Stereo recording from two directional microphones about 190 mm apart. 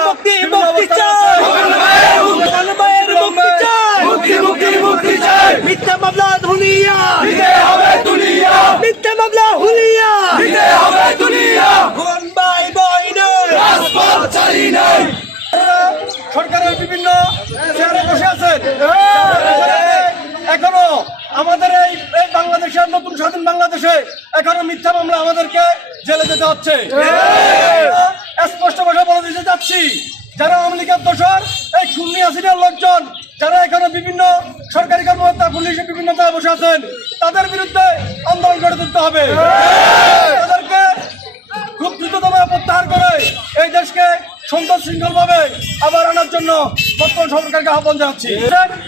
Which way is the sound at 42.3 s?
15° right (ahead or behind).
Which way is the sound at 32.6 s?
15° right (ahead or behind).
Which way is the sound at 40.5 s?
15° right (ahead or behind).